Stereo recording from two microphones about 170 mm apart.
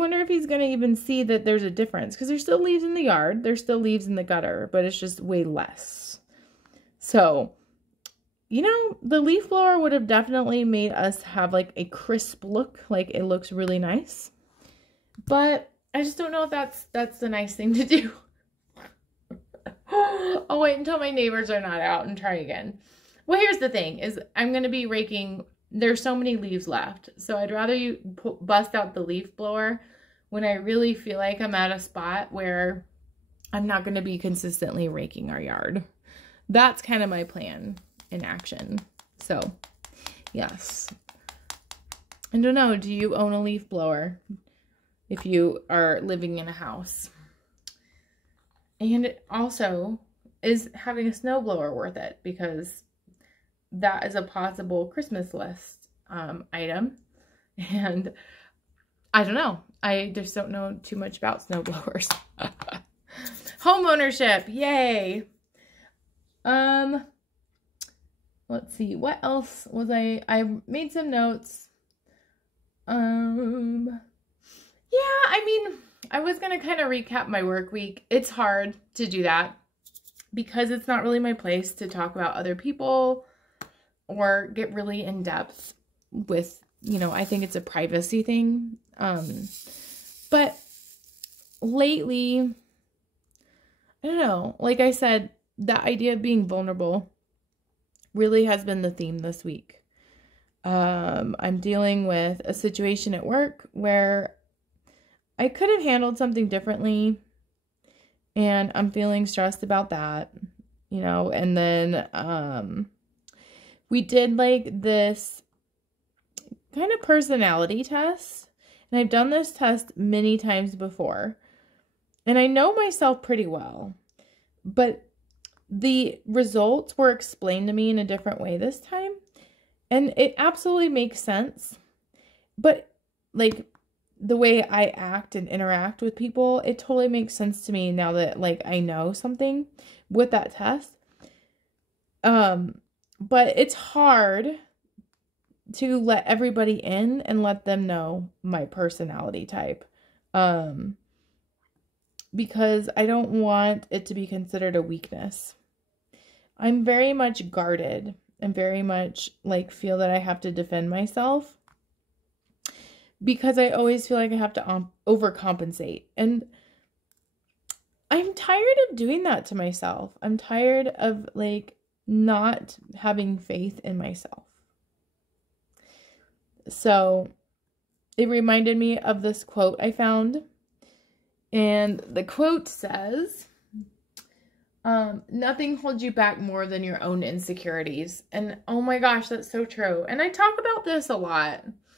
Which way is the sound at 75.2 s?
Centre (ahead or behind).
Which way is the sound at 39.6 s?
Centre (ahead or behind).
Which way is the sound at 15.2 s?
25° right (ahead or behind).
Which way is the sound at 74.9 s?
20° left (ahead or behind).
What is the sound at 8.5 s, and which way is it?
Speech, 35° right (ahead or behind).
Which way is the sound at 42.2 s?
50° right (ahead or behind).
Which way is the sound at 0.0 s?
30° right (ahead or behind).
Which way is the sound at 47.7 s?
5° right (ahead or behind).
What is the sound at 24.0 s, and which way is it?
A woman's voice, centre (ahead or behind).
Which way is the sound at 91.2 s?
35° right (ahead or behind).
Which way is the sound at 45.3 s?
40° right (ahead or behind).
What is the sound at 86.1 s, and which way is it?
Speech, 40° right (ahead or behind).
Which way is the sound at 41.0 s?
Centre (ahead or behind).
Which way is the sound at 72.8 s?
45° left (ahead or behind).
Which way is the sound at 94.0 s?
35° right (ahead or behind).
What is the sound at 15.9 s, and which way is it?
A woman's voice, 5° right (ahead or behind).